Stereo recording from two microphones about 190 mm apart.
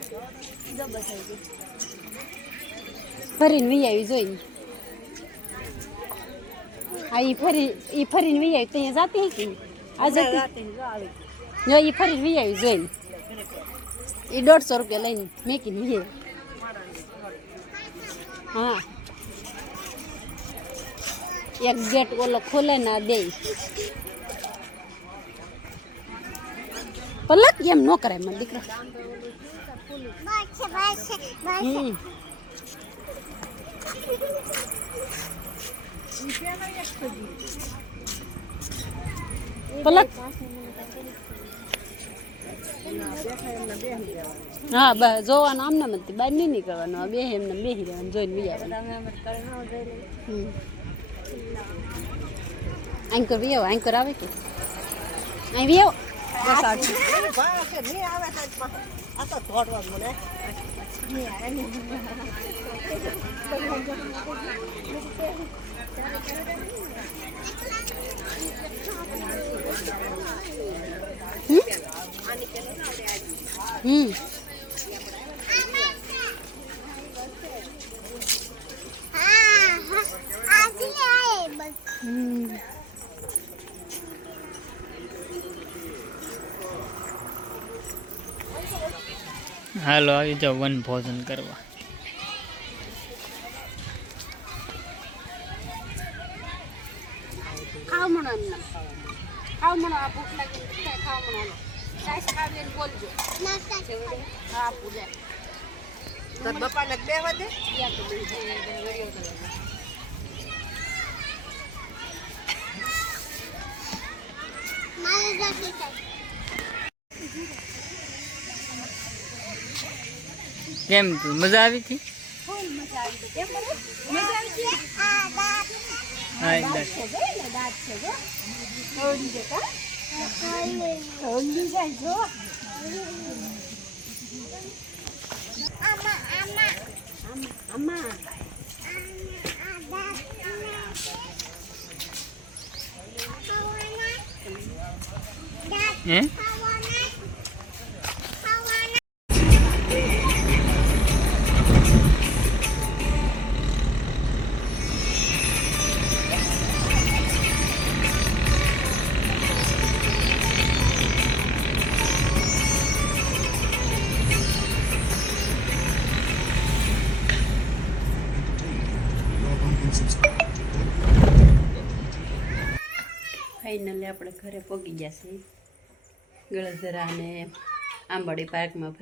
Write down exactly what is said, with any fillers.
ફરીને વી આવી જોઈ આ ઈ ફરી ઈ ફરીને વી આવી ત્યાં જાતી કે આ જતી જો ઈ ફરીને વી આવી જોઈ ઈ દોઢસો રૂપિયા લઈને મેકીને વી હા એક ગેટ ઓલો ખોલે ના દે પલક એમ ન કરે મને દીકરા હમ પલક હા બસ જોવાનું આમને નથી બહાર નહીં નીકળવાનું બે એમને બેસી રહેવાનું જોઈને બી આવવાનું એન્કર બી આવો એન્કર આવે કે અહીં બી આવો હમ હાલો આવી જાઓ વન ભોજન કરવા ખાવ મણો ખાવ મણો આ ભૂખ લાગી ખાવ મણો સાઈસ ખાવીને બોલજો હા પૂલે તો બપાને બેવા દે યા તો વિડિયો તો મારે જાતી છે કેમ તું મજા આવી હતી ફૂલ મજા આવી હતી કેમ કરે મજા આવી હતી આ દાંત હા એક દાંત છે ને દાંત છે જો ઓડી દે કા ઓડી જાય જો આમા આમા આમા હે ફાઇનલી આપણે ઘરે પહોંચી ગયા છીએ ગળધરા અને આંબાડી પાર્કમાં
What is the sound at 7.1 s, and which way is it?
Speech, 30° left (ahead or behind).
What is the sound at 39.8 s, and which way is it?
A woman's voice, 25° left (ahead or behind).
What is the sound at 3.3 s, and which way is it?
Speech, 20° left (ahead or behind).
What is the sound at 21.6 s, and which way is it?
Speech, 30° left (ahead or behind).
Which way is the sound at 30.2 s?
5° left (ahead or behind).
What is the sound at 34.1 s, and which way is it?
Speech, 55° right (ahead or behind).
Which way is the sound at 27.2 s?
20° left (ahead or behind).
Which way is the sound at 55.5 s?
30° left (ahead or behind).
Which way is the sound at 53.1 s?
20° left (ahead or behind).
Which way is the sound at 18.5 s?
30° left (ahead or behind).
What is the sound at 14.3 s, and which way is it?
Speech, 15° left (ahead or behind).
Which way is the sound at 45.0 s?
25° left (ahead or behind).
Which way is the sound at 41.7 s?
30° right (ahead or behind).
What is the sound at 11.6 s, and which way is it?
Speech, 25° left (ahead or behind).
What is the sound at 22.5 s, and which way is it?
A woman's voice, 30° left (ahead or behind).